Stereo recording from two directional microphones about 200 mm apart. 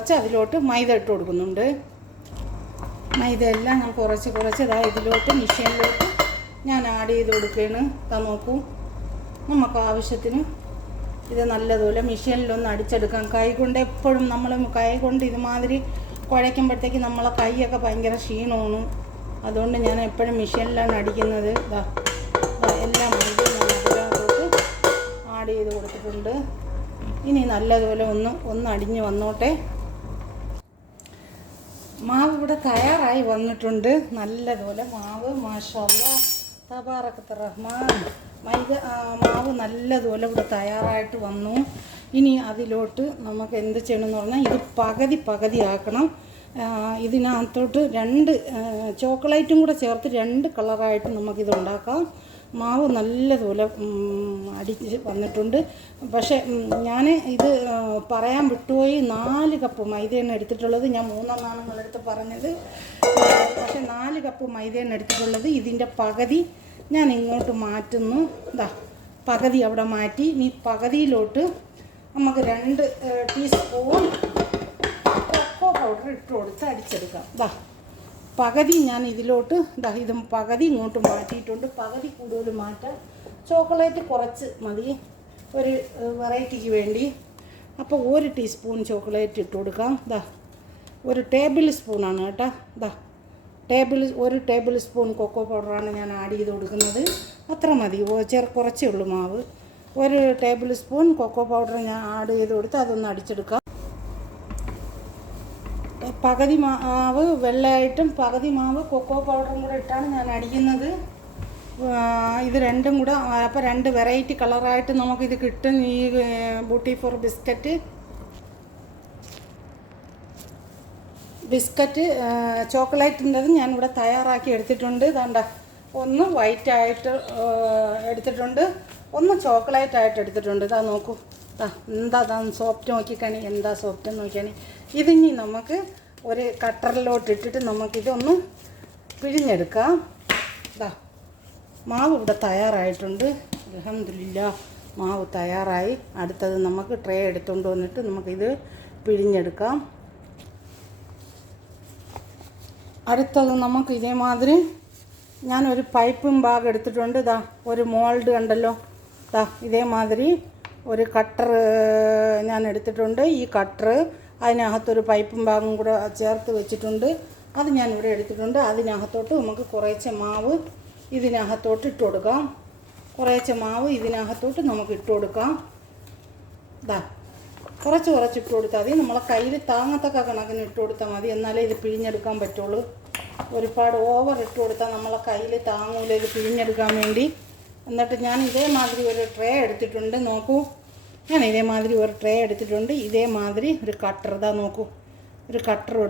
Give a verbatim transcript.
കുറച്ച് അതിലോട്ട് മൈദ ഇട്ട് കൊടുക്കുന്നുണ്ട്. മൈദ എല്ലാം ഞാൻ കുറച്ച് കുറച്ച് ഇതാ ഇതിലോട്ട് മെഷീനിലോട്ട് ഞാൻ ആഡ് ചെയ്ത് കൊടുക്കുകയാണ്. ഇതാ നോക്കൂ, നമുക്ക് ആവശ്യത്തിന് ഇത് നല്ലതുപോലെ മെഷീനിലൊന്ന് അടിച്ചെടുക്കാം. കൈ കൊണ്ട് എപ്പോഴും നമ്മൾ കൈ കൊണ്ട് ഇതുമാതിരി കുഴയ്ക്കുമ്പോഴത്തേക്ക് നമ്മളെ കൈയൊക്കെ ഭയങ്കര ക്ഷീണമാണ്. അതുകൊണ്ട് ഞാൻ എപ്പോഴും മെഷീനിലാണ് അടിക്കുന്നത്. ഇതാ എല്ലാം മൈദയും ഞാൻ അതിനകത്തോട്ട് ആഡ് ചെയ്ത് കൊടുത്തിട്ടുണ്ട്. ഇനി നല്ലതുപോലെ ഒന്ന് ഒന്ന് അടിഞ്ഞ് വന്നോട്ടെ. മാവ് ഇവിടെ തയ്യാറായി വന്നിട്ടുണ്ട്. നല്ലതുപോലെ മാവ് മാഷാഅല്ലാഹ് തബാറകത്ത് റഹ്മാൻ മൈദ മാവ് നല്ലതുപോലെ ഇവിടെ തയ്യാറായിട്ട് വന്നു. ഇനി അതിലോട്ട് നമുക്ക് എന്ത് ചെയ്യണമെന്ന് പറഞ്ഞാൽ ഇത് പകുതി പകുതി ആക്കണം. ഇതിനകത്തോട്ട് രണ്ട് ചോക്ലേറ്റും കൂടെ ചേർത്ത് രണ്ട് കളറായിട്ട് നമുക്കിത് ഉണ്ടാക്കാം. മാവ് നല്ലതുപോലെ അടിച്ച് വന്നിട്ടുണ്ട്. പക്ഷേ ഞാൻ ഇത് പറയാൻ വിട്ടുപോയി, നാല് കപ്പ് മൈദയാണ് എടുത്തിട്ടുള്ളത്. ഞാൻ മൂന്നെണ്ണമാണ് നിങ്ങളടുത്ത് പറഞ്ഞത്. പക്ഷേ നാല് കപ്പ് മൈദയാണ് എടുത്തിട്ടുള്ളത്. ഇതിൻ്റെ പകുതി ഞാൻ ഇങ്ങോട്ട് മാറ്റുന്നു. ഇതാ പകുതി അവിടെ മാറ്റി. ഇനി പകുതിയിലോട്ട് നമുക്ക് രണ്ട് ടീസ്പൂൺ കൊക്കോ പൗഡർ ഇട്ട് കൊടുത്ത് അടിച്ചെടുക്കാം. ഇതാ പകുതി ഞാൻ ഇതിലോട്ട് ഇതാ ഇതും പകുതി ഇങ്ങോട്ട് മാറ്റിയിട്ടുണ്ട്. പകുതി കൂടുതൽ മാറ്റാം. ചോക്ലേറ്റ് കുറച്ച് മതി ഒരു വെറൈറ്റിക്ക് വേണ്ടി. അപ്പോൾ ഒരു ടീസ്പൂൺ ചോക്ലേറ്റ് ഇട്ട് കൊടുക്കാം. ഇതാ ഒരു ടേബിൾ സ്പൂണാണ് കേട്ടോ. ഇതാ ടേബിൾ ഒരു ടേബിൾ സ്പൂൺ കൊക്കോ പൗഡറാണ് ഞാൻ ആഡ് ചെയ്ത് കൊടുക്കുന്നത്. അത്ര മതി, ചെറു കുറച്ചേ ഉള്ളൂ മാവ്. ഒരു ടേബിൾ സ്പൂൺ കൊക്കോ പൗഡർ ഞാൻ ആഡ് ചെയ്ത് കൊടുത്ത് അതൊന്ന് അടിച്ചെടുക്കാം. പകുതി മാവ് വെള്ളയായിട്ടും പകുതി മാവ് കൊക്കോ പൗഡറും കൂടെ ഇട്ടാണ് ഞാൻ അടിക്കുന്നത്. ഇത് രണ്ടും കൂടെ അപ്പോൾ രണ്ട് വെറൈറ്റി കളറായിട്ട് നമുക്കിത് കിട്ടും. ഈ ബൂട്ടി ഫോർ ബിസ്ക്കറ്റ് ബിസ്ക്കറ്റ് ചോക്ലേറ്റിൻ്റെത് ഞാനിവിടെ തയ്യാറാക്കി എടുത്തിട്ടുണ്ട്. ഇതാണ്ട ഒന്ന് വൈറ്റായിട്ട് എടുത്തിട്ടുണ്ട്, ഒന്ന് ചോക്ലേറ്റ് ആയിട്ട് എടുത്തിട്ടുണ്ട്. ഇതാ നോക്കൂ, ഇതാ എന്താ ഇതാ സോഫ്റ്റ് നോക്കിക്കണി, എന്താ സോഫ്റ്റ് നോക്കിക്കണി. ഇതിനി നമുക്ക് ഒരു കട്ടറിലോട്ട് ഇട്ടിട്ട് നമുക്കിതൊന്ന് പിഴിഞ്ഞെടുക്കാം. ഇതാ മാവ് ഇവിടെ തയ്യാറായിട്ടുണ്ട്. അൽഹംദുലില്ലാഹ് മാവ് തയ്യാറായി. അടുത്തത് നമുക്ക് ട്രേ എടുത്തുകൊണ്ട് വന്നിട്ട് നമുക്കിത് പിഴിഞ്ഞെടുക്കാം. അടുത്തത് നമുക്ക് ഇതേമാതിരി ഞാനൊരു പൈപ്പും ബാഗ് എടുത്തിട്ടുണ്ട്. ഇതാ ഒരു മോൾഡ് കണ്ടല്ലോ, ഇതാ ഇതേമാതിരി ഒരു കട്ടർ ഞാൻ എടുത്തിട്ടുണ്ട്. ഈ കട്ടർ അതിനകത്തൊരു പൈപ്പും ബാഗും കൂടെ ചേർത്ത് വെച്ചിട്ടുണ്ട്. അത് ഞാനിവിടെ എടുത്തിട്ടുണ്ട്. അതിനകത്തോട്ട് നമുക്ക് കുറേശ്ശെ മാവ് ഇതിനകത്തോട്ട് ഇട്ട് കൊടുക്കാം. കുറേശ്ശെ മാവ് ഇതിനകത്തോട്ട് നമുക്ക് ഇട്ട് കൊടുക്കാം. ഇതാ കുറച്ച് കുറച്ച് ഇട്ട് കൊടുത്താൽ മതി. നമ്മളെ കയ്യിൽ താങ്ങത്തക്ക കണക്കിന് ഇട്ട് കൊടുത്താൽ മതി, എന്നാലേ ഇത് പിഴിഞ്ഞെടുക്കാൻ പറ്റുള്ളൂ. ഒരുപാട് ഓവർ ഇട്ട് കൊടുത്താൽ നമ്മളെ കയ്യിൽ താങ്ങൂല ഇത് പിഴിഞ്ഞെടുക്കാൻ വേണ്ടി. എന്നിട്ട് ഞാൻ ഇതേമാതിരി ഒരു ട്രേ എടുത്തിട്ടുണ്ട്. നോക്കൂ, ഞാൻ ഇതേമാതിരി ഒരു ട്രേ എടുത്തിട്ടുണ്ട്. ഇതേമാതിരി ഒരു കട്ടർ, ഇതാ നോക്കൂ, ഒരു കട്ടർ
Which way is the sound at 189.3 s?
40° right (ahead or behind).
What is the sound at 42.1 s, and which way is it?
A woman's voice, 25° right (ahead or behind).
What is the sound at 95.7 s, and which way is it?
Speech, 45° right (ahead or behind).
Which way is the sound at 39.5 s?
35° right (ahead or behind).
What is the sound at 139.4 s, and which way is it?
A woman's voice, 15° right (ahead or behind).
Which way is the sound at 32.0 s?
40° right (ahead or behind).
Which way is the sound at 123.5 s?
40° right (ahead or behind).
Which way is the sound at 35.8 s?
20° right (ahead or behind).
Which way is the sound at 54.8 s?
35° right (ahead or behind).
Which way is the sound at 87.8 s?
40° right (ahead or behind).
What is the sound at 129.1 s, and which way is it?
A woman's voice, 15° right (ahead or behind).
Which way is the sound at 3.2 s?
45° right (ahead or behind).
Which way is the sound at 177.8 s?
35° right (ahead or behind).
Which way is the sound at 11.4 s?
40° right (ahead or behind).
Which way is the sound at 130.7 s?
20° right (ahead or behind).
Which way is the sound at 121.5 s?
20° right (ahead or behind).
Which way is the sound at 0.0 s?
40° right (ahead or behind).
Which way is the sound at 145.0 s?
20° right (ahead or behind).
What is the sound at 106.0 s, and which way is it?
A woman's voice, 30° right (ahead or behind).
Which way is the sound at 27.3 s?
40° right (ahead or behind).